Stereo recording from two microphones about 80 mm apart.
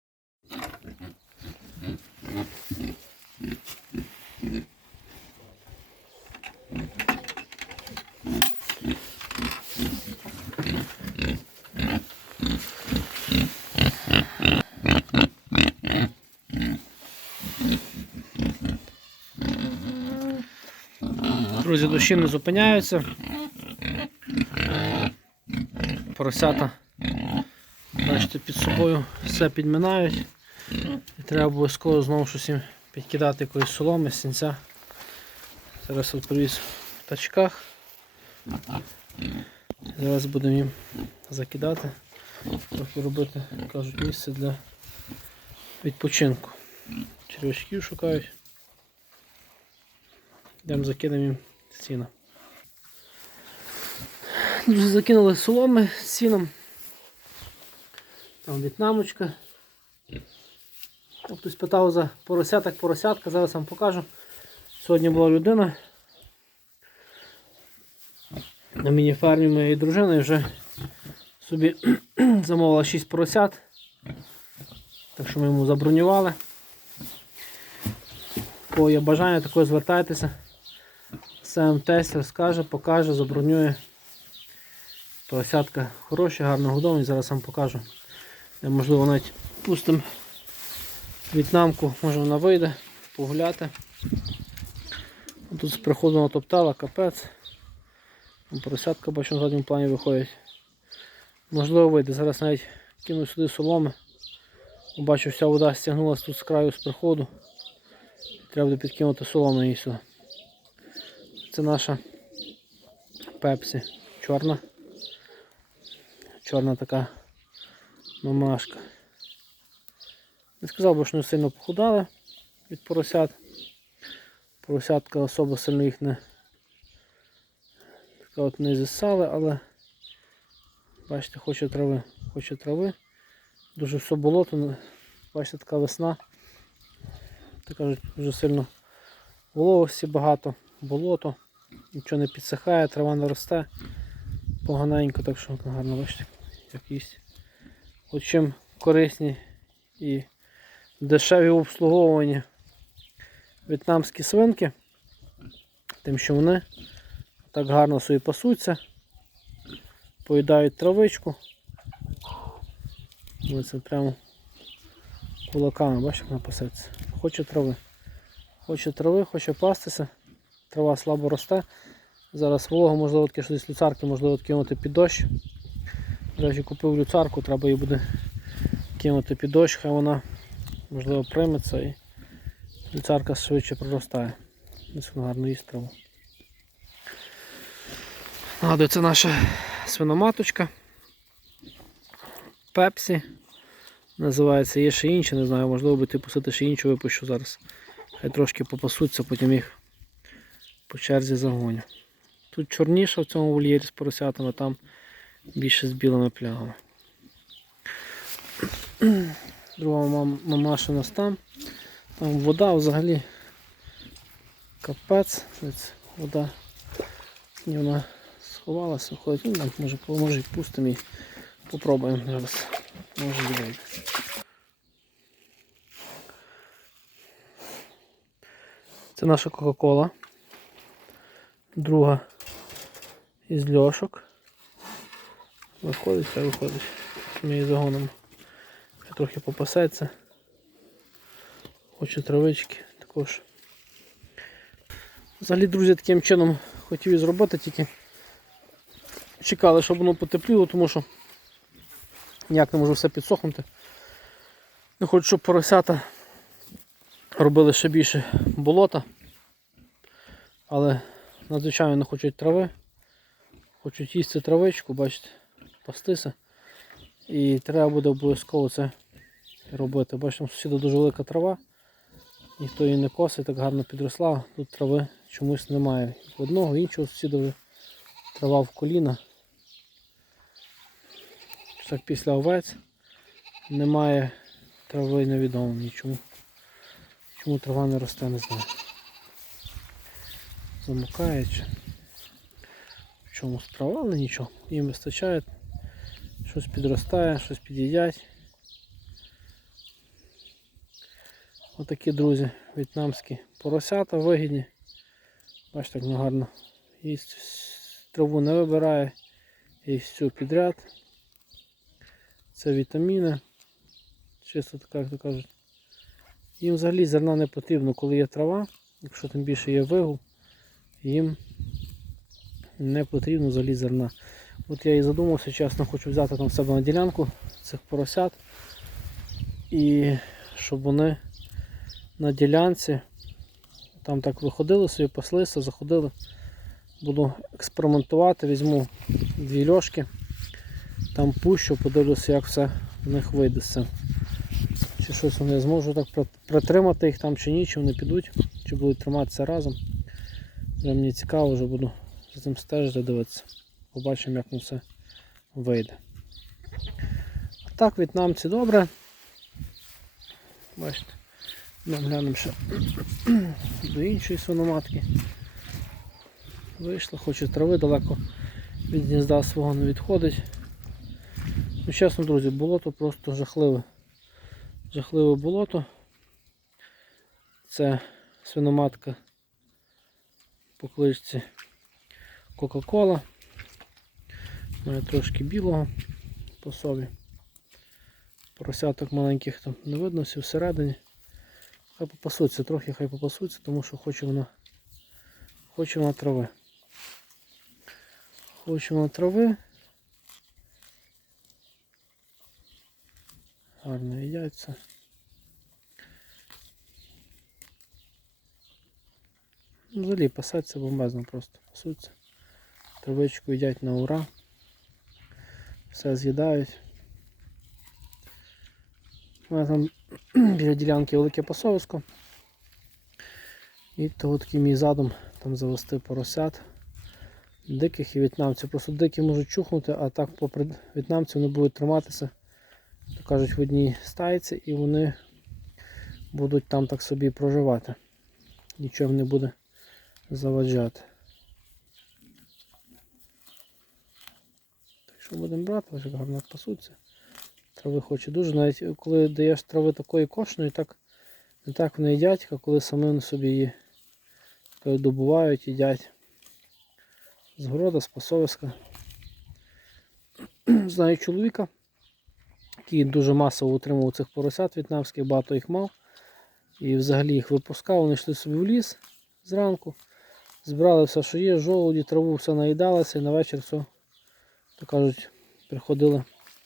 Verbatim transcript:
Друзі, дощі не зупиняються. Поросята, бачите, під собою все підминають. І треба обов'язково знову щось їм підкидати, якоїсь соломи, сінця. Зараз от привіз в тачках. Зараз будемо їм закидати, трохи робити, кажуть, місце для відпочинку. Черв'ячків шукають. Йдемо закинемо їм сіно. Друзі, закинули соломи з сіном. Там в'єтнамочка. Хтось питав за поросяток, поросятка, зараз вам покажу. Сьогодні була людина на міні-фермі моєї дружини, вже собі замовила шість поросят. Так що ми йому забронювали. Кого є бажання, також звертайтеся. Сам тесть розкаже, покаже, забронює. Поросятка хороші, гарно годовані, зараз вам покажу. Я, можливо, навіть пустимо в'єтнамку, може вона вийде, погуляти. Тут з приходу натоптала, капець. Поросятка, бачу, на задньому плані виходять. Можливо, вийде. Зараз навіть кину сюди соломи. Бачу, вся вода стягнулася тут з краю, з приходу. Треба буде підкинути соломи її сюди. Це наша пепсі. Чорна. Чорна така мамашка. Не сказав би, що не сильно похудали від поросят. Поросятка особо сильно їх не, така от не зісали, але бачите, хоче трави, хоче трави. Дуже все болото, бачите, така весна. Так кажуть, дуже сильно вологості багато, болото, нічого не підсихає, трава не росте, поганенько, так що гарно, бачите, якісь. От чим корисні і дешеві обслуговування в'єтнамські свинки, тим, що вони так гарно собі пасуться, поїдають травичку. Ось це прямо кулаками, бачите, як вона пасеться. Хоче трави. Хоче трави, хоче пастися. Трава слабо росте. Зараз волога, можливо, таке щось з люцарки, можливо, кинути під дощ. До речі, купив люцарку, треба її буде кинути під дощ, хай вона, можливо, прийметься і люцарка швидше проростає. Ось вона гарно їсть траву. Нагадую, це наша свиноматочка. Пепсі. Називається, є ще інші, не знаю, можливо би пустити ще іншу випущу зараз. Хай трошки попасуться, потім їх по черзі загоню. Тут чорніша в цьому вольєрі з поросятами, там більше з білими плягами. Друга мамаша у нас там. Там вода взагалі капець. Ось вода. І вона сховалася, ходить. Ну, так, може, може і пустимо і попробуємо зараз. Може і вийде. Це наша Кока-Кола. Друга із льошок. Виходить, хай виходить. Ми її загонимо. Трохи попасеться. Хочу травички також. Взагалі, друзі, таким чином хотів і зробити, тільки чекали, щоб воно потепліло, тому що ніяк не можу все підсохнути. Не хочу, щоб поросята робили ще більше болота, але надзвичайно не хочуть трави, хочуть їсти травичку, бачите, пастися. І треба буде обов'язково це робити. Бачимо, у сусіда дуже велика трава, ніхто її не косить, так гарно підросла, тут трави чомусь немає. В одного, іншого сусіда трава в коліна. Так, після овець немає трави, невідомо нічому. Чому трава не росте, не знаю. Замукає чи в чому справа, але нічого. Їм вистачає. Щось підростає, щось під'їдять. Отакі, друзі, в'єтнамські поросята вигідні. Бачите, як воно гарно їсть, траву не вибирає, їсть всю підряд. Це вітаміни, чисто така, як то кажуть. Їм взагалі зерна не потрібно, коли є трава, якщо тим більше є вигул, їм не потрібно взагалі зерна. От я і задумався, чесно, хочу взяти там в себе на ділянку цих поросят, і щоб вони на ділянці там так виходили собі, паслися, заходили. Буду експериментувати, візьму дві льошки, там пущу, подивлюся, як все в них вийде з цим. Чи щось вони зможу так притримати їх там чи ні, чи вони підуть, чи будуть триматися разом. Вже мені цікаво, вже буду за цим стежити, дивитися. Побачимо, як воно все вийде. А так, в'єтнамці добре. Бачите, нам глянемо ще до іншої свиноматки. Вийшла, хоче трави, далеко від гнізда свого не відходить. Ну, чесно, друзі, болото просто жахливе. Жахливе болото. Це свиноматка по кличці Кока-Кола. Має трошки білого по собі. Поросяток маленьких там не видно, всі всередині. Хай попасуться, трохи хай попасуться, тому що хоче вона, хоче вона трави. Хоче вона трави. Гарно їдяться. Взагалі пасаться бомбезно просто, пасуться. Травичку їдять на ура. Все з'їдають. У мене там біля ділянки велике пасовисько. І того такий мій задум там завести поросят. Диких і в'єтнамців. Просто дикі можуть чухнути, а так попри в'єтнамців вони будуть триматися, то кажуть, в одній стайці, і вони будуть там так собі проживати. Нічого не буде заваджати. Так що будемо брати, ось як гарно пасуться. Трави хоче дуже, навіть коли даєш трави такої кошної, так не так вони їдять, а коли самі вони собі її добувають, їдять. З города, з пасовиська. Знаю чоловіка, який дуже масово утримував цих поросят в'єтнамських, багато їх мав. І взагалі їх випускав, вони йшли собі в ліс зранку, збирали все, що є, жолуді, траву, все наїдалося, і на вечір все, то кажуть, приходили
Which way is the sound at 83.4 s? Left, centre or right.
Left.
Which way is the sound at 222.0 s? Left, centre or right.
Centre.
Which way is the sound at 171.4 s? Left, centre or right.
Left.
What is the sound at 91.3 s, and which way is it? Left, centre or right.
Speech, centre.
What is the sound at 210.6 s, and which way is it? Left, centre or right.
Speech, left.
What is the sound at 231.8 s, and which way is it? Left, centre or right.
Speech, left.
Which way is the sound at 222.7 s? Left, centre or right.
Centre.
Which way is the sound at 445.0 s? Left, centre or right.
Left.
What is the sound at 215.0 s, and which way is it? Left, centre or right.
Speech, left.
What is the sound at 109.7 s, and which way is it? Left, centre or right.
Speech, centre.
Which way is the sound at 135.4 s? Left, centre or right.
Left.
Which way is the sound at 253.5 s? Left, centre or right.
Left.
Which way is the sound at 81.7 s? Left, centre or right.
Left.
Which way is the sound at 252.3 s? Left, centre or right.
Left.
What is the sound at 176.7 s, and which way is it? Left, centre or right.
Speech, left.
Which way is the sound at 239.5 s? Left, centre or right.
Left.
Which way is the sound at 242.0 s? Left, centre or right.
Left.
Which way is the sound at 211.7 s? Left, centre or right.
Left.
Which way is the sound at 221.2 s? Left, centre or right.
Left.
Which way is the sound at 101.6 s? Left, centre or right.
Left.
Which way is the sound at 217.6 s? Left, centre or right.
Right.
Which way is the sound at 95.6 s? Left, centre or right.
Left.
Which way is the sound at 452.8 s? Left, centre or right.
Left.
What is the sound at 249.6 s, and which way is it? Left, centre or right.
Speech, left.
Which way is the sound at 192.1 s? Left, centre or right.
Centre.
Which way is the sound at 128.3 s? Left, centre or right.
Centre.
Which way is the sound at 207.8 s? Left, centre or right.
Left.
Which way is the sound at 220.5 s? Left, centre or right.
Left.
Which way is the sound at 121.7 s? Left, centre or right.
Left.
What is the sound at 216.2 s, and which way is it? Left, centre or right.
Speech, centre.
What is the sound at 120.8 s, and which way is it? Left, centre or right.
Speech, left.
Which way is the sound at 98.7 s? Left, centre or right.
Centre.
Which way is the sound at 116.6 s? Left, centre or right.
Left.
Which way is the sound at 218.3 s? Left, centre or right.
Left.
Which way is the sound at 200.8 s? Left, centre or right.
Left.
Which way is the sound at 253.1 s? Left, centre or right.
Left.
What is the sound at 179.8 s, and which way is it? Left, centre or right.
Speech, left.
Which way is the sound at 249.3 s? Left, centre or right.
Left.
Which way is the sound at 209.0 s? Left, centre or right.
Left.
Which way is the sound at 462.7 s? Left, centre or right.
Left.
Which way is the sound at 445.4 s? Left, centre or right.
Left.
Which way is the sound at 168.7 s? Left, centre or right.
Left.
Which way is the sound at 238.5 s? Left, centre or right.
Left.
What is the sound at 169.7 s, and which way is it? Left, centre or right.
Speech, left.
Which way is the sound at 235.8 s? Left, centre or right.
Centre.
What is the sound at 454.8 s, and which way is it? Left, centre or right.
Speech, left.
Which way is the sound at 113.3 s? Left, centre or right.
Centre.